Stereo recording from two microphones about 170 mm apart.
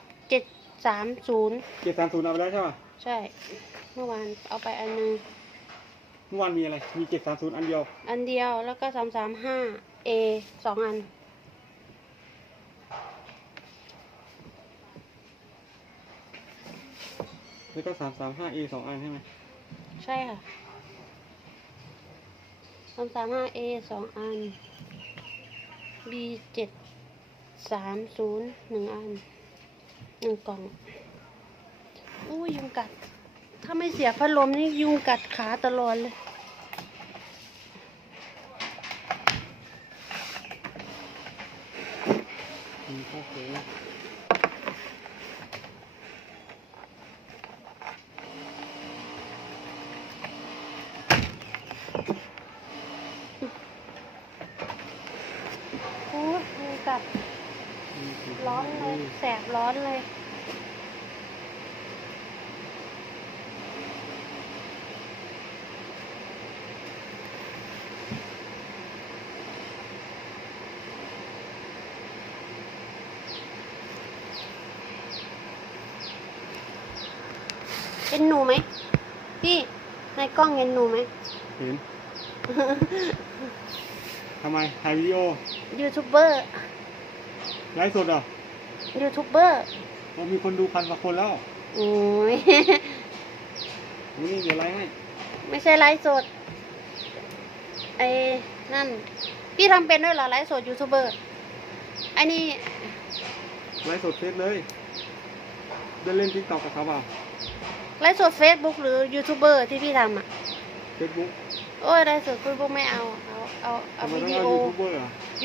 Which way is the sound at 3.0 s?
Centre (ahead or behind).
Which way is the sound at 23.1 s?
Centre (ahead or behind).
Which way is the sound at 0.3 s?
Centre (ahead or behind).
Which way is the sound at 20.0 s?
Centre (ahead or behind).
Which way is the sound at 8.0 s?
Centre (ahead or behind).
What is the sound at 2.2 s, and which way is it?
Speech, 25° left (ahead or behind).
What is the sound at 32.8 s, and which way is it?
A woman's voice, centre (ahead or behind).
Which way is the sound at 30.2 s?
Centre (ahead or behind).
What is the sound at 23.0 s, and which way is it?
A woman's voice, 5° right (ahead or behind).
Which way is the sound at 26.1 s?
Centre (ahead or behind).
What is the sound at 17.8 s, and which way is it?
Speech, 25° left (ahead or behind).